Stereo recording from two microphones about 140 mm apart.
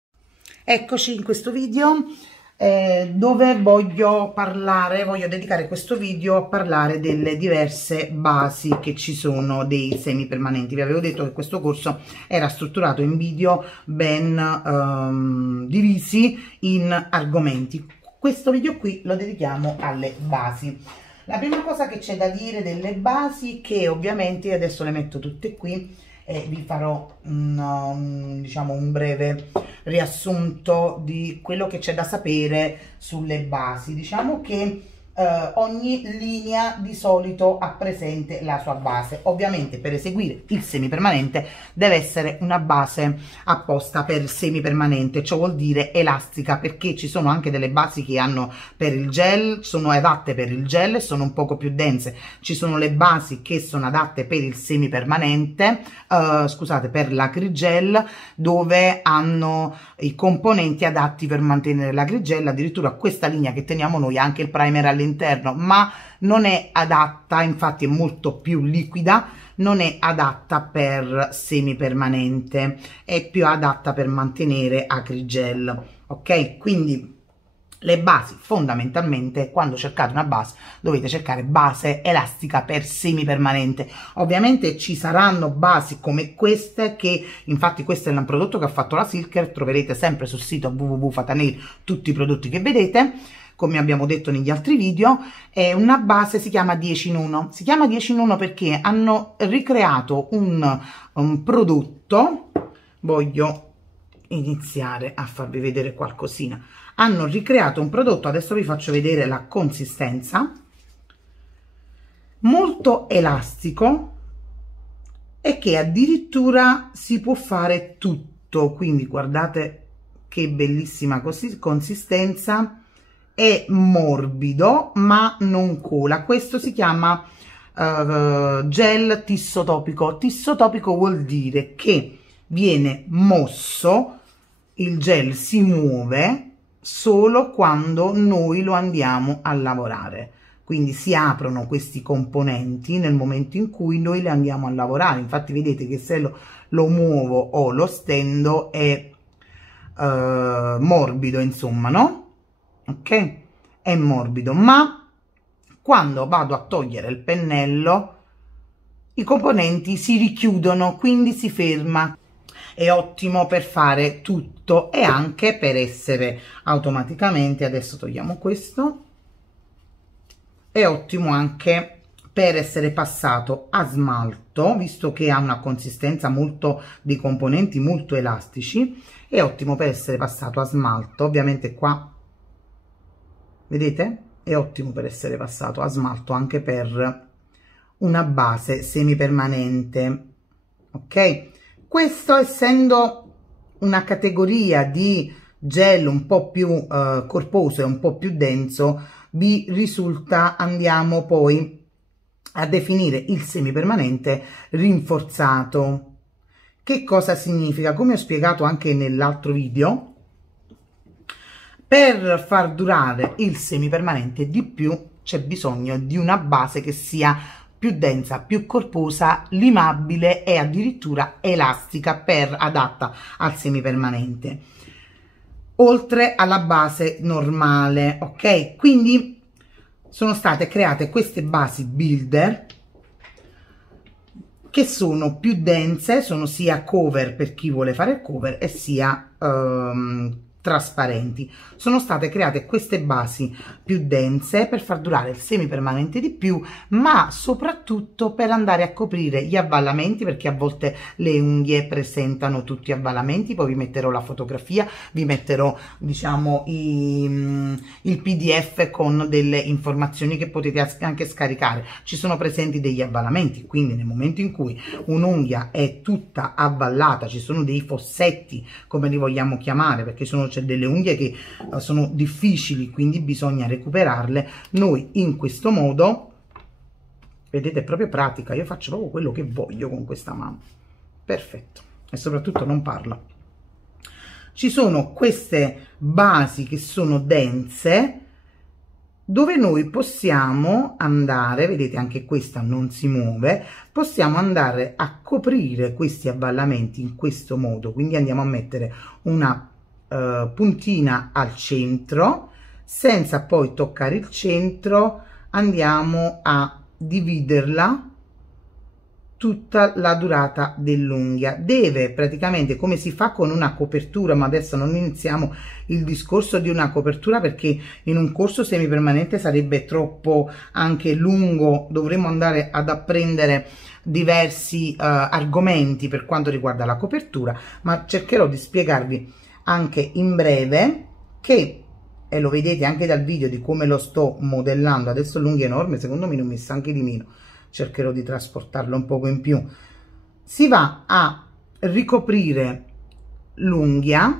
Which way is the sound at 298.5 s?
15° left (ahead or behind).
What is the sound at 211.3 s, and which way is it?
Speech, 10° left (ahead or behind).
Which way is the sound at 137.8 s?
15° left (ahead or behind).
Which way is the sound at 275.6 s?
10° left (ahead or behind).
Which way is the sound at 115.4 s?
15° left (ahead or behind).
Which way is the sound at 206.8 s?
25° left (ahead or behind).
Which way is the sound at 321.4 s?
5° left (ahead or behind).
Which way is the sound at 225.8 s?
5° left (ahead or behind).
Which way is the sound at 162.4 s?
Centre (ahead or behind).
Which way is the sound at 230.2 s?
10° left (ahead or behind).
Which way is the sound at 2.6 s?
25° right (ahead or behind).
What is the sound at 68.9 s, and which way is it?
Speech, 5° left (ahead or behind).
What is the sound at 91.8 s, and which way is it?
Speech, 5° left (ahead or behind).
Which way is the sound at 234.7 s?
5° left (ahead or behind).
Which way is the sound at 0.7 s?
5° right (ahead or behind).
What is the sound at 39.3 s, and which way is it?
Speech, 15° left (ahead or behind).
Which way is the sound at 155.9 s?
15° left (ahead or behind).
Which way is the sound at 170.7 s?
15° left (ahead or behind).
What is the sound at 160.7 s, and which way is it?
A woman's voice, 10° left (ahead or behind).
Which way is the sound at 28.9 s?
10° left (ahead or behind).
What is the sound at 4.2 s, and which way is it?
Speech, 5° left (ahead or behind).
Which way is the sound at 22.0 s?
5° left (ahead or behind).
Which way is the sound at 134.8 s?
15° left (ahead or behind).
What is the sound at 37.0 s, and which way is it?
Speech, 15° left (ahead or behind).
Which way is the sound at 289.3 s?
10° left (ahead or behind).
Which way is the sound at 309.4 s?
10° left (ahead or behind).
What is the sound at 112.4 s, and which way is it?
Speech, 10° left (ahead or behind).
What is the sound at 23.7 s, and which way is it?
Speech, 10° left (ahead or behind).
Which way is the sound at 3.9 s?
20° right (ahead or behind).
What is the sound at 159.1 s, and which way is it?
Speech, 15° left (ahead or behind).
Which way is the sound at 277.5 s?
10° left (ahead or behind).